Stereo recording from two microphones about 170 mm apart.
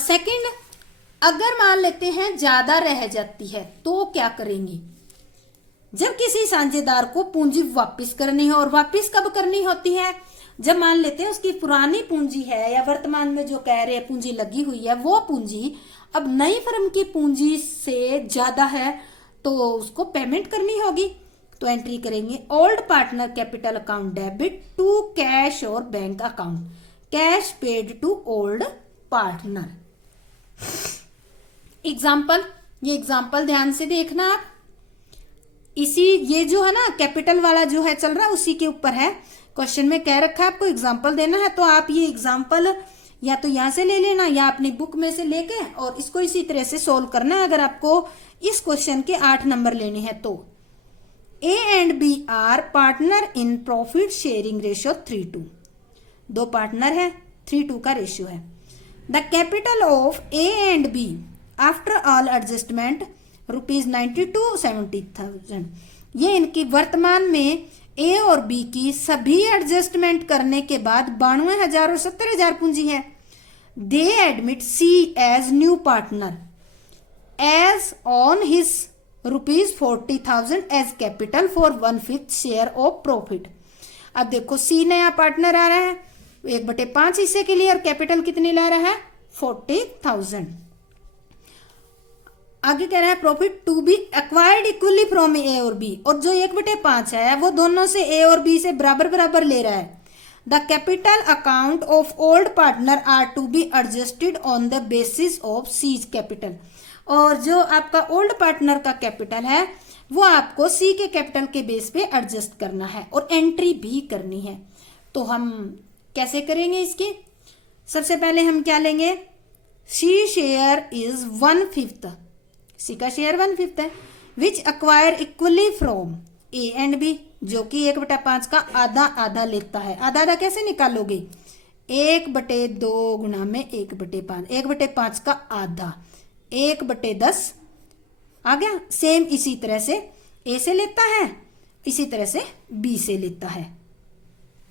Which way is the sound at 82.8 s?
40° left (ahead or behind).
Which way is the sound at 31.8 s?
30° left (ahead or behind).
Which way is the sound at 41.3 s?
35° left (ahead or behind).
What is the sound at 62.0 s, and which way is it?
A woman's voice, 45° left (ahead or behind).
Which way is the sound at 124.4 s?
40° left (ahead or behind).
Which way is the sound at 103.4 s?
40° left (ahead or behind).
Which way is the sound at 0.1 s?
30° left (ahead or behind).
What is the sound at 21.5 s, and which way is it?
A woman's voice, 35° left (ahead or behind).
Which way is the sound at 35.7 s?
40° left (ahead or behind).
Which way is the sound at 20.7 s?
35° left (ahead or behind).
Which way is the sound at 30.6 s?
50° left (ahead or behind).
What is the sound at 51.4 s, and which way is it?
A child's voice, 40° left (ahead or behind).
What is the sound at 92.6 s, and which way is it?
A woman's voice, 45° left (ahead or behind).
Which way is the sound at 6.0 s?
35° left (ahead or behind).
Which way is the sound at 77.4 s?
40° left (ahead or behind).